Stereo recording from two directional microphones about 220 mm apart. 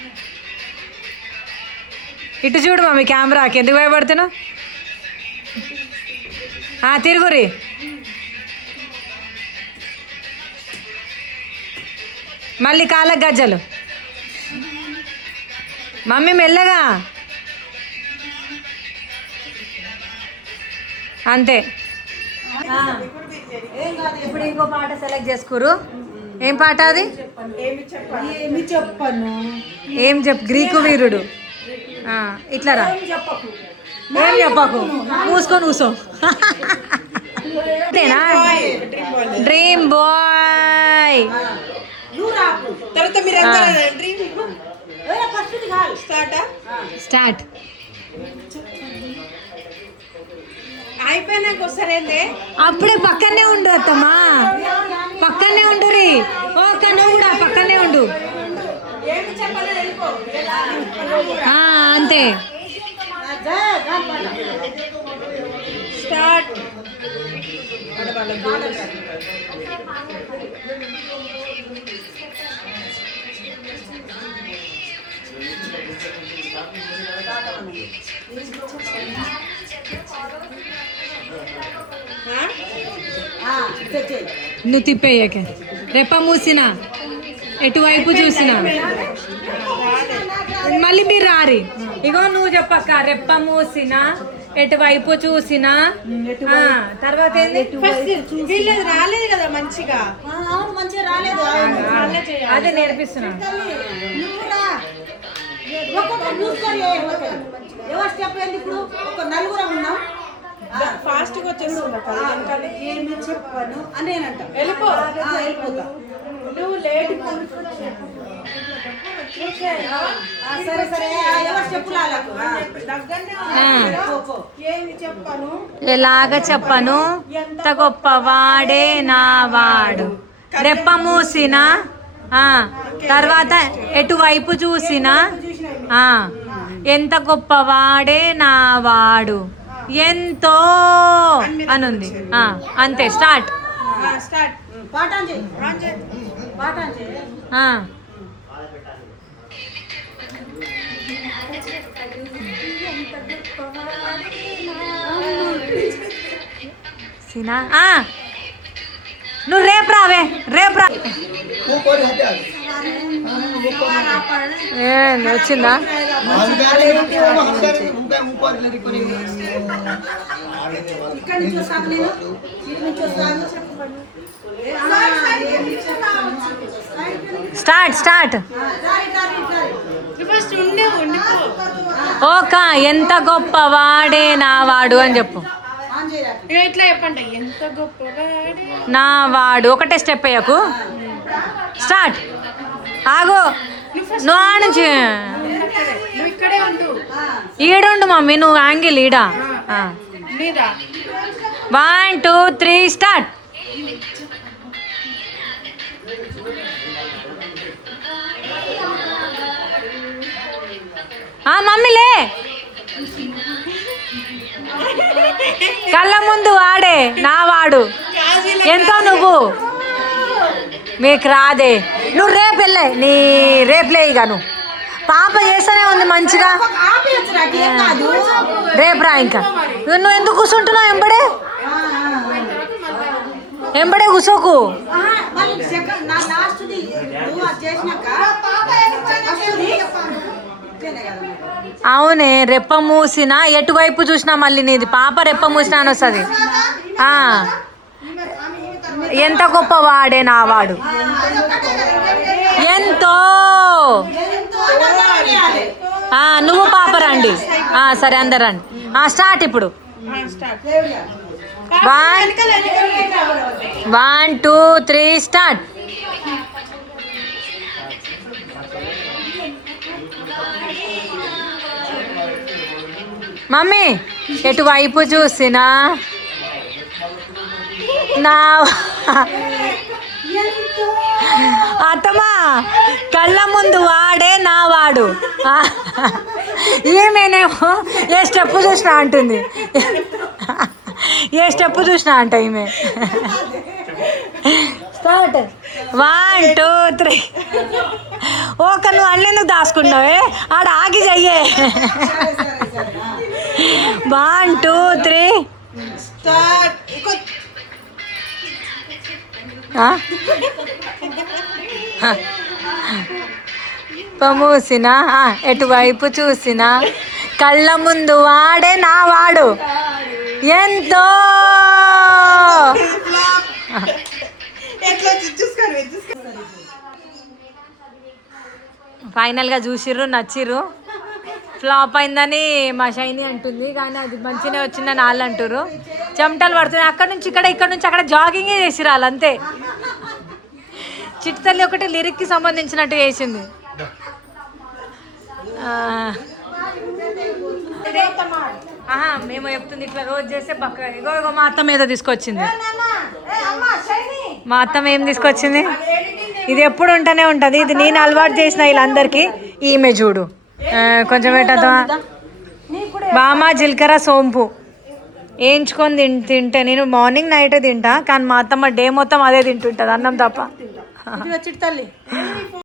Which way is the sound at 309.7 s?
10° right (ahead or behind).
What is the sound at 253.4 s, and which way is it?
Speech, 25° right (ahead or behind).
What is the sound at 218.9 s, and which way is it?
A woman's voice, centre (ahead or behind).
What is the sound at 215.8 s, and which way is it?
A woman's voice, 5° right (ahead or behind).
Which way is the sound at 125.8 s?
15° right (ahead or behind).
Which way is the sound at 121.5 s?
Centre (ahead or behind).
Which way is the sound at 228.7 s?
15° right (ahead or behind).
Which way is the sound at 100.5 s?
30° right (ahead or behind).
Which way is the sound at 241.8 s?
15° right (ahead or behind).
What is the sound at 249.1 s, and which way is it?
A woman's voice, 10° right (ahead or behind).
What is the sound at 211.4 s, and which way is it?
A woman's voice, 5° right (ahead or behind).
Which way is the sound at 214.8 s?
35° left (ahead or behind).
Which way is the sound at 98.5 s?
35° left (ahead or behind).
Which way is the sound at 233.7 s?
20° right (ahead or behind).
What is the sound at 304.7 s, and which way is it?
A woman's voice, 30° right (ahead or behind).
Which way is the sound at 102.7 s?
50° right (ahead or behind).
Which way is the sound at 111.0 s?
25° left (ahead or behind).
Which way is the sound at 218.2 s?
30° left (ahead or behind).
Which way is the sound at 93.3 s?
50° right (ahead or behind).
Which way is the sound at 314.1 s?
15° right (ahead or behind).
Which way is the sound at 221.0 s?
5° right (ahead or behind).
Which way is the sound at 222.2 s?
15° right (ahead or behind).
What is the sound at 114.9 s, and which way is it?
A woman's voice, 25° left (ahead or behind).